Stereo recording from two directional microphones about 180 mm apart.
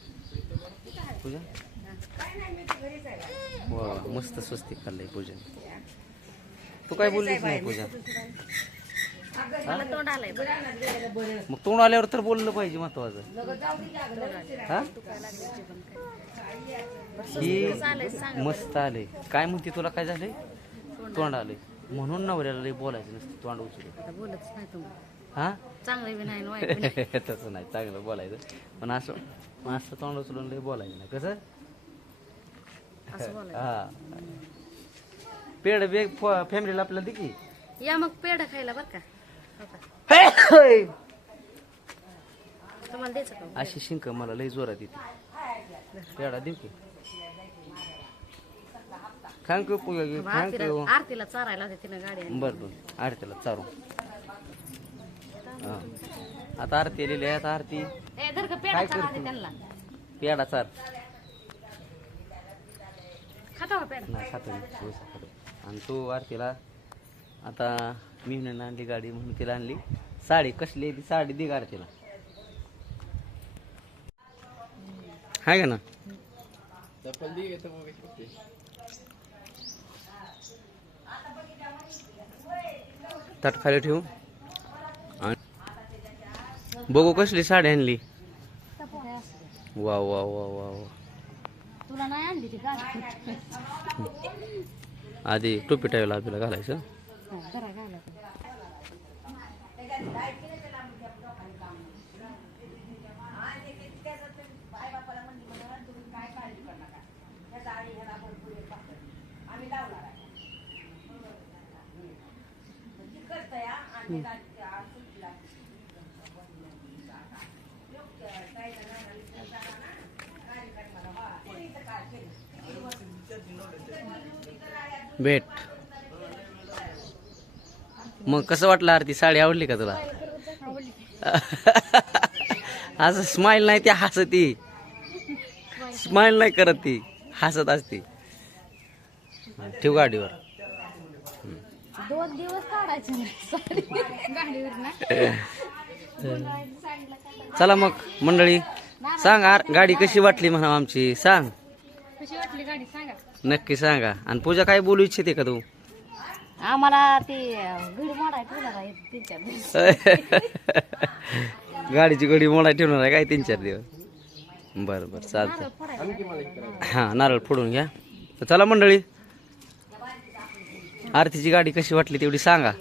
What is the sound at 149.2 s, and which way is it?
A man's voice, 5° right (ahead or behind).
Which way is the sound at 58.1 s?
30° right (ahead or behind).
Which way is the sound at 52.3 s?
10° left (ahead or behind).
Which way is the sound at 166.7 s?
Centre (ahead or behind).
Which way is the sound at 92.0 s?
20° right (ahead or behind).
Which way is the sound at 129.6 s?
Centre (ahead or behind).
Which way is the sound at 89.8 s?
10° right (ahead or behind).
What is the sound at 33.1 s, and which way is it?
A man's voice, centre (ahead or behind).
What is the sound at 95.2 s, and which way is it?
A man's voice, 5° right (ahead or behind).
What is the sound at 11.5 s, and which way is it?
Speech, 5° left (ahead or behind).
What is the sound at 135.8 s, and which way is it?
A man's voice, centre (ahead or behind).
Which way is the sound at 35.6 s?
5° left (ahead or behind).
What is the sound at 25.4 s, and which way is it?
Speech, centre (ahead or behind).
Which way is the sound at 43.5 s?
5° left (ahead or behind).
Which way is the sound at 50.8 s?
20° right (ahead or behind).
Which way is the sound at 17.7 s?
25° right (ahead or behind).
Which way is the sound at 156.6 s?
Centre (ahead or behind).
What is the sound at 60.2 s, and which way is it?
Speech, 10° left (ahead or behind).